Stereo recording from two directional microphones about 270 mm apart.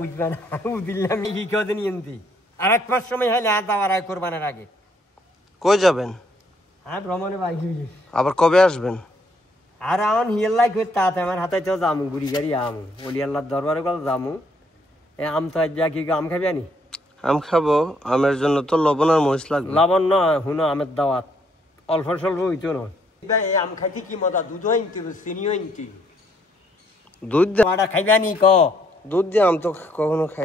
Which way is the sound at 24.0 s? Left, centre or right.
Left.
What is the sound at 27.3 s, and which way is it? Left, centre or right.
Speech, centre.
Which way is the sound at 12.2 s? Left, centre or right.
Centre.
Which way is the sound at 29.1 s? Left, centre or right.
Centre.